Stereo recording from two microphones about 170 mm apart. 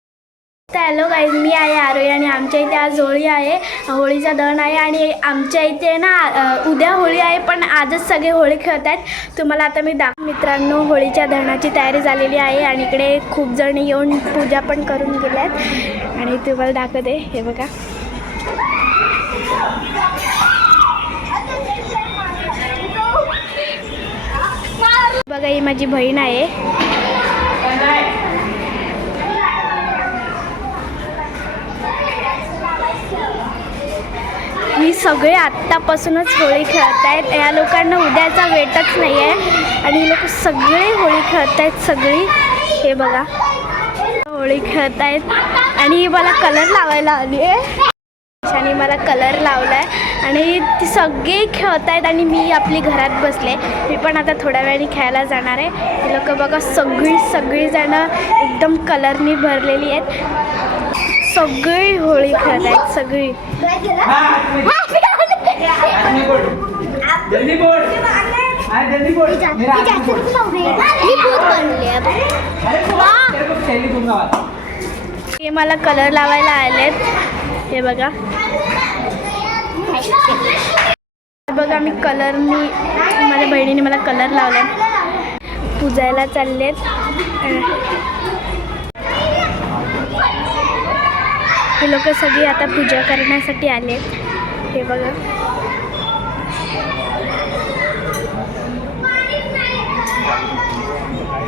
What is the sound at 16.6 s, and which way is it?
A child's voice, centre (ahead or behind).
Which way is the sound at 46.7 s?
25° right (ahead or behind).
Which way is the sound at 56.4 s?
5° right (ahead or behind).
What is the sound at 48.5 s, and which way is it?
A woman's voice, 10° left (ahead or behind).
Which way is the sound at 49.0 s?
5° right (ahead or behind).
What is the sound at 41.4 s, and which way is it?
A woman's voice, 5° right (ahead or behind).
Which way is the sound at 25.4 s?
5° right (ahead or behind).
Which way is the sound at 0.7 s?
5° right (ahead or behind).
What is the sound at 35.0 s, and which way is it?
A woman's voice, centre (ahead or behind).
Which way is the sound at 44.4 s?
10° right (ahead or behind).